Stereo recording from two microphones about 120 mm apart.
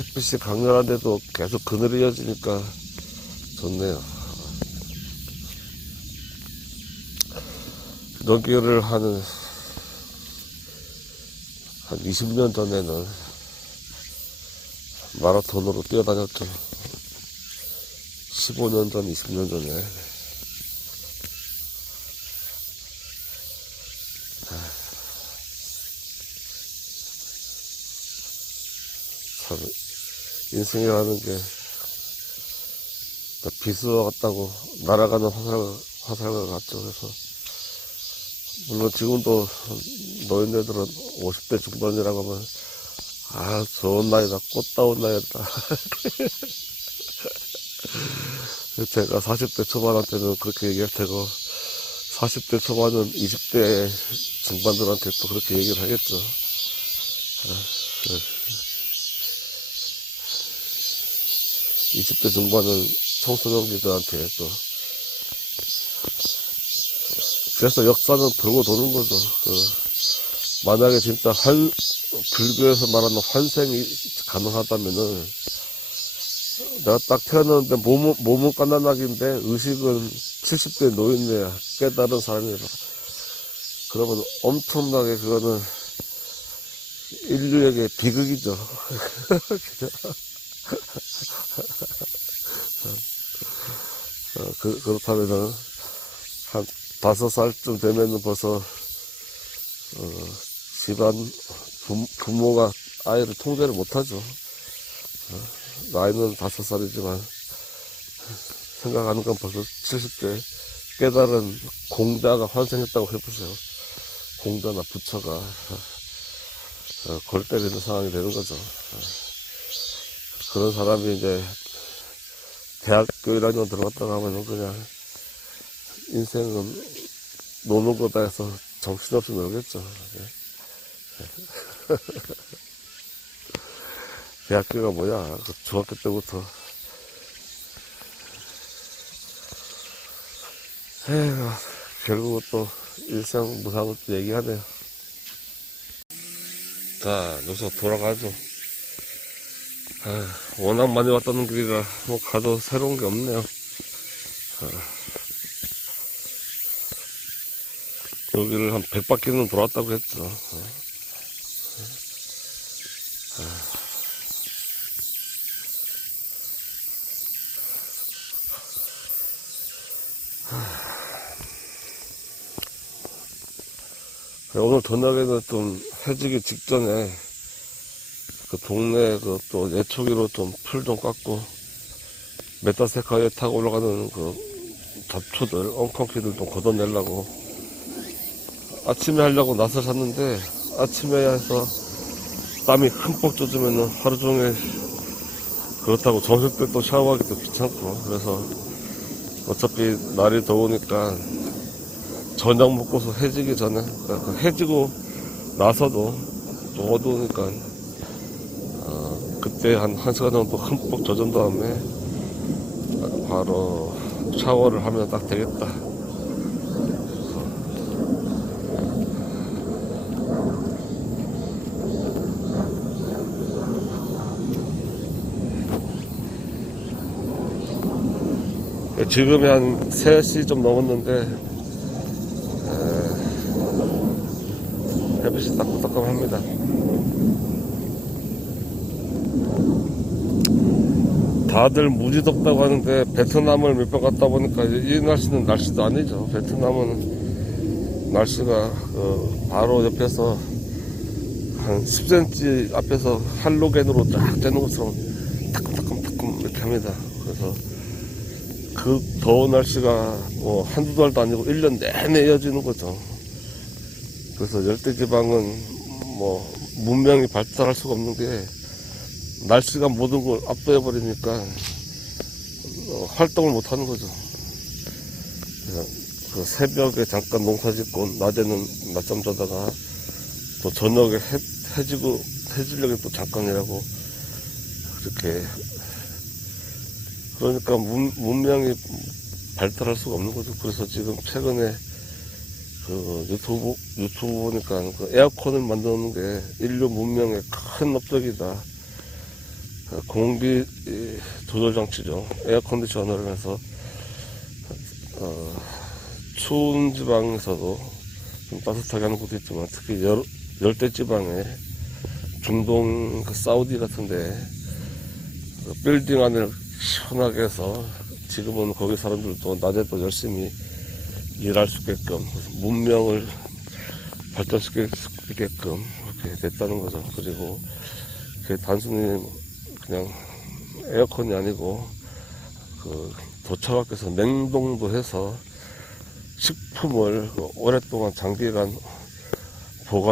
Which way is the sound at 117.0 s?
20° left (ahead or behind).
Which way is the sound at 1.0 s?
25° left (ahead or behind).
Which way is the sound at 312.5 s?
15° left (ahead or behind).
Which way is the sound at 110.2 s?
15° left (ahead or behind).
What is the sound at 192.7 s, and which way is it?
Speech, 20° left (ahead or behind).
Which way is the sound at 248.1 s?
5° left (ahead or behind).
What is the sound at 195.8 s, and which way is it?
Speech, 10° left (ahead or behind).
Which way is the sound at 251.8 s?
15° left (ahead or behind).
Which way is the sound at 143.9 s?
10° left (ahead or behind).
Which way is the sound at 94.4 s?
25° left (ahead or behind).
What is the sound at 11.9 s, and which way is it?
Speech, 25° left (ahead or behind).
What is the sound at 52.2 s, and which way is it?
Speech, 15° left (ahead or behind).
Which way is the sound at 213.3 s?
5° left (ahead or behind).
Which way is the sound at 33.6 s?
25° left (ahead or behind).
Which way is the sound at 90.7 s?
20° left (ahead or behind).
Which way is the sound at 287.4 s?
10° left (ahead or behind).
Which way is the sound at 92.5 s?
35° left (ahead or behind).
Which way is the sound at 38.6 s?
15° left (ahead or behind).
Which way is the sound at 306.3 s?
10° left (ahead or behind).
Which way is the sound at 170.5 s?
15° left (ahead or behind).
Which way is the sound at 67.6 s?
20° left (ahead or behind).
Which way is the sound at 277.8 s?
5° left (ahead or behind).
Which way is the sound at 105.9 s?
20° left (ahead or behind).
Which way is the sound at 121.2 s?
15° left (ahead or behind).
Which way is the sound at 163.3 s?
Centre (ahead or behind).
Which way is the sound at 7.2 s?
25° left (ahead or behind).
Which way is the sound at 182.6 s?
10° left (ahead or behind).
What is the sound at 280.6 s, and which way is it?
Speech, 10° left (ahead or behind).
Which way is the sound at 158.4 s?
Centre (ahead or behind).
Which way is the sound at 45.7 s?
10° left (ahead or behind).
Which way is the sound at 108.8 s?
20° left (ahead or behind).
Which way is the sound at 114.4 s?
20° left (ahead or behind).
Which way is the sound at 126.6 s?
15° left (ahead or behind).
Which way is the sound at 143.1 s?
30° left (ahead or behind).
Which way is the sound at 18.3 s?
40° left (ahead or behind).